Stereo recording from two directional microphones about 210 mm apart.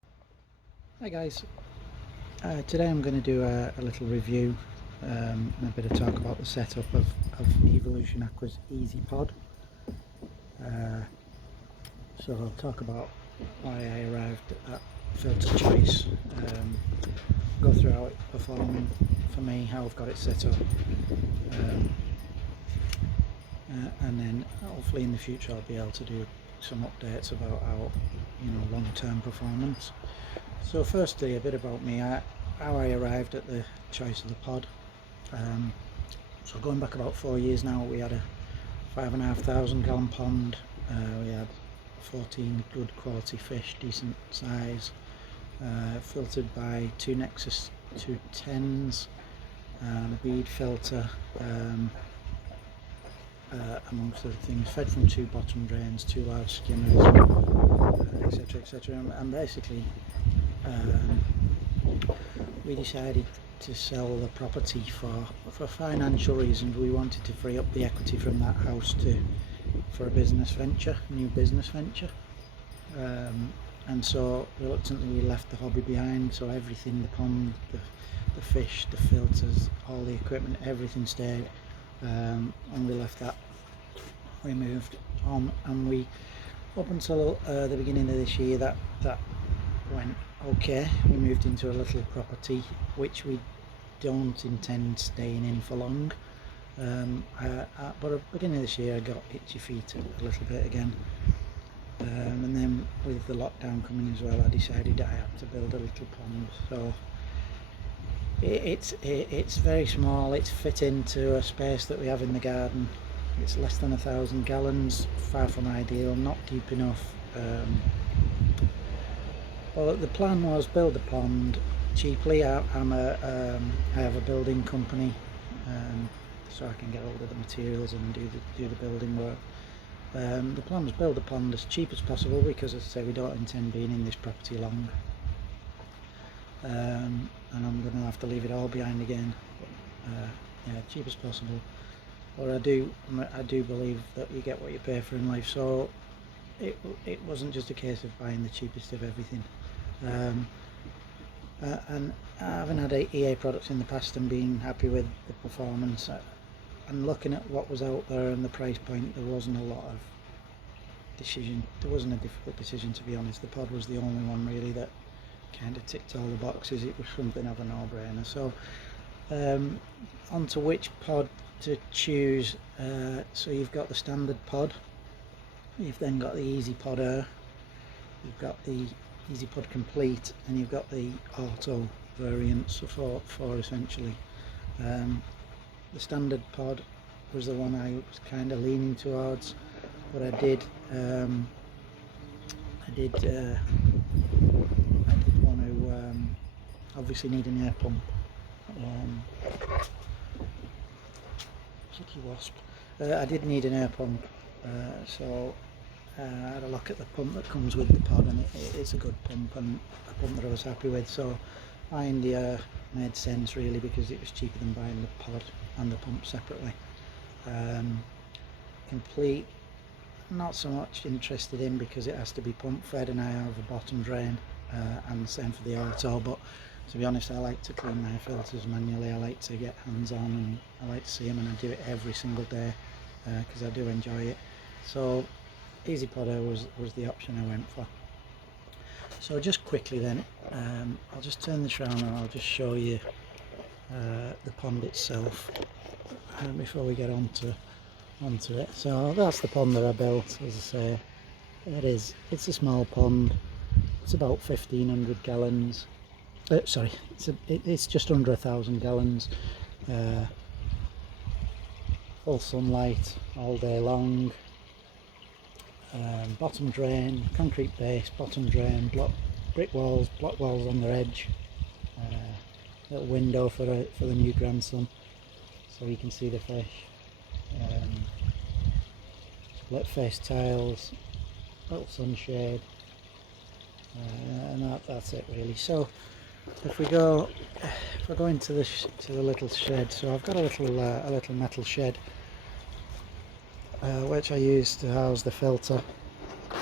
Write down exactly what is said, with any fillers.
Hi guys, uh, today I'm going to do a, a little review um, and a bit of talk about the setup of, of Evolution Aqua's EasyPod. Uh, so I'll talk about why I arrived at filter choice, um, go through how it's performing for me, how I've got it set up, um, uh, and then hopefully in the future I'll be able to do some updates about our you know long-term performance. So firstly, a bit about me, I, how I arrived at the choice of the pod. Um, so going back about four years now, we had a five and a half thousand gallon pond. Uh, we had fourteen good quality fish, decent size, uh, filtered by two Nexus two tens, and a bead filter, um, uh, amongst other things, fed from two bottom drains, two large skimmers, etc, uh, et cetera. And, and basically, um, we decided to sell the property for for financial reasons. We wanted to free up the equity from that house to for a business venture, new business venture, um, and so reluctantly we left the hobby behind. So everything, the pond, the, the fish, the filters, all the equipment, everything stayed, um, and we left that. We moved on, and we up until uh, the beginning of this year that that went okay. We moved into a little property which we don't intend staying in for long, um, I, I, but at the beginning of this year I got itchy feet a little bit again, um, and then with the lockdown coming as well, I decided I had to build a little pond. So it, it's it, it's very small. It's fit into a space that we have in the garden. It's less than a thousand gallons, far from ideal, not deep enough. Um, Well, the plan was build a pond cheaply. I, I'm a, um, I have a building company, um, so I can get hold of the materials and do the do the building work. Um, the plan was build a pond as cheap as possible because, as I say, we don't intend being in this property long, um, and I'm going to have to leave it all behind again. But, uh, yeah, cheap as possible. Or I do, I do believe that you get what you pay for in life. So it it wasn't just a case of buying the cheapest of everything. Um, uh, and I haven't had E A products in the past and being happy with the performance, uh, and looking at what was out there and the price point, there wasn't a lot of decision, there wasn't a difficult decision, to be honest. The pod was the only one really that kind of ticked all the boxes. It was something of a no-brainer. So um, on to which pod to choose. Uh, so you've got the standard pod, you've then got the EasyPod Air, you've got the EasyPod Complete, and you've got the auto variant, so four, four essentially. Um, the standard pod was the one I was kind of leaning towards, but I did um, I did uh, I did want to um, obviously need an air pump. Um, Lucky wasp. Uh, I did need an air pump, uh, so Uh, I had a look at the pump that comes with the pod, and it, it, it's a good pump, and a pump that I was happy with. So buying the Air made sense really, because it was cheaper than buying the pod and the pump separately. Um, Complete, not so much interested in, because it has to be pump fed and I have a bottom drain, uh, and the same for the auto. But to be honest, I like to clean my filters manually. I like to get hands on, and I like to see them, and I do it every single day because uh, I do enjoy it. So EasyPod Air was, was the option I went for. So just quickly then, um, I'll just turn this around and I'll just show you uh, the pond itself uh, before we get on to, onto it. So that's the pond that I built, as I say. It is, it's a small pond, it's about fifteen hundred gallons, uh, sorry, it's, a, it, it's just under a thousand gallons, uh, full sunlight all day long. Um, bottom drain, concrete base, bottom drain, block, brick walls, block walls on their edge, uh, little window for a, for the new grandson, so you can see the fish. Um, split face tiles, little sunshade, uh, and that, that's it really. So if we go, if I go into the sh to the little shed, so I've got a little uh, a little metal shed. Uh, which I use to house the filter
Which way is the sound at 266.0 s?
40° right (ahead or behind).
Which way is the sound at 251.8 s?
30° right (ahead or behind).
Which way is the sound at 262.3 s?
15° right (ahead or behind).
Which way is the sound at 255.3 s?
10° right (ahead or behind).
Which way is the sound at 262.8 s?
30° right (ahead or behind).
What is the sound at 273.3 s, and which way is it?
Speech, 30° right (ahead or behind).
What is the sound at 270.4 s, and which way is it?
Speech, 35° right (ahead or behind).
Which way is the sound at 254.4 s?
30° right (ahead or behind).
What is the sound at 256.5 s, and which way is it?
Speech, 25° right (ahead or behind).